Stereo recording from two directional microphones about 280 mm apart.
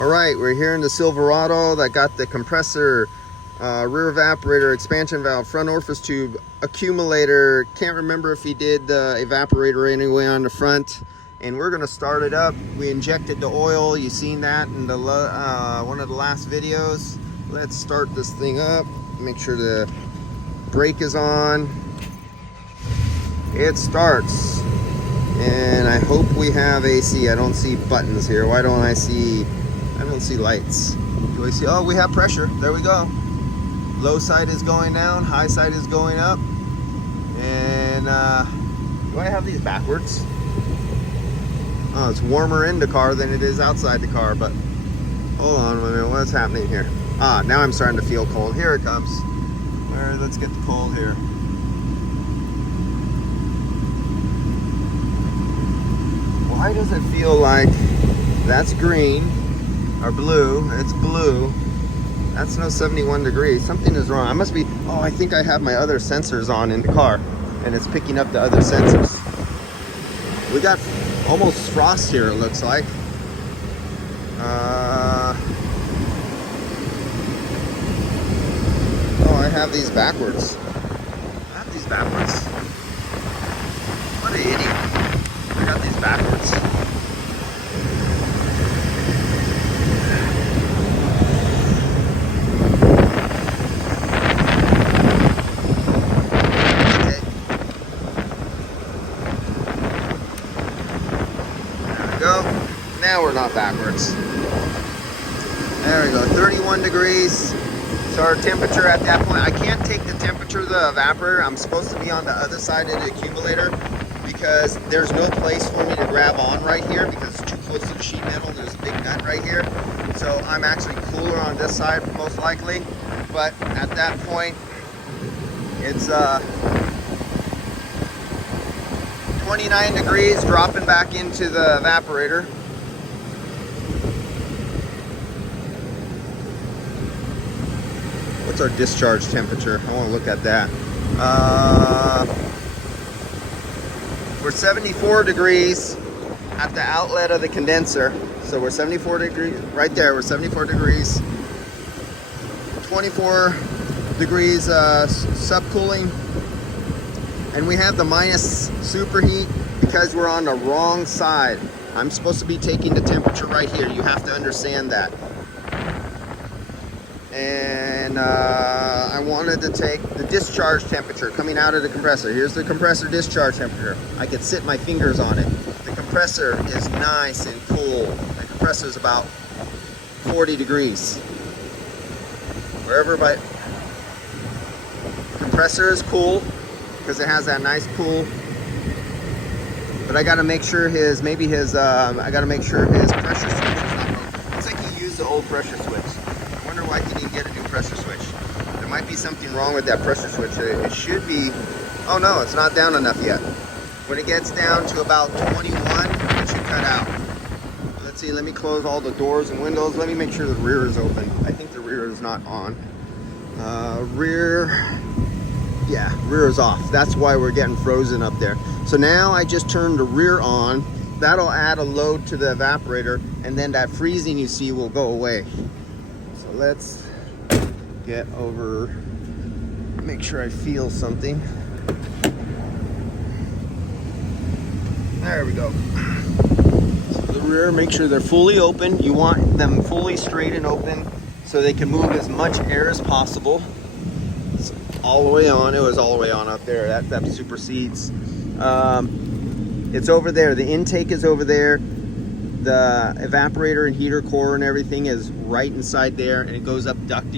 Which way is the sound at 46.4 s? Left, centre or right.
Centre.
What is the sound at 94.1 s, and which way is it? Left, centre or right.
Wind noise, centre.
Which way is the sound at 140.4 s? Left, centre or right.
Centre.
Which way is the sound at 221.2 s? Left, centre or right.
Centre.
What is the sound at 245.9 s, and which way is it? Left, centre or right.
Speech, centre.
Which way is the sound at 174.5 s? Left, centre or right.
Centre.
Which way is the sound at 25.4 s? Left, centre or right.
Centre.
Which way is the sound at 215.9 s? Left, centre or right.
Centre.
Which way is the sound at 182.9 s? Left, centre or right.
Right.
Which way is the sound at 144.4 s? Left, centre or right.
Centre.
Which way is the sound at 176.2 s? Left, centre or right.
Centre.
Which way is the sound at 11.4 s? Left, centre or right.
Centre.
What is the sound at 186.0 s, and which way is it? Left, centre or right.
Speech, left.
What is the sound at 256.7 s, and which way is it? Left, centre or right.
Speech, centre.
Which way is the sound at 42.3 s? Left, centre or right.
Centre.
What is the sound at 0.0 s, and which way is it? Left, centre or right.
Speech, centre.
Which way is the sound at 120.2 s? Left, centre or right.
Centre.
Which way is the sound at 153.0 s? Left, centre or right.
Centre.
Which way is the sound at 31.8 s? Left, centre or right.
Centre.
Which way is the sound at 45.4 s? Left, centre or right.
Left.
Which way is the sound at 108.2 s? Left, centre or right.
Centre.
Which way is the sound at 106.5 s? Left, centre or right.
Centre.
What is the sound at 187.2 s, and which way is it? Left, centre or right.
Speech, centre.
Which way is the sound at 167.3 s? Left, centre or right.
Centre.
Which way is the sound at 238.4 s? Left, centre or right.
Left.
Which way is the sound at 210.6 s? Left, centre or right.
Centre.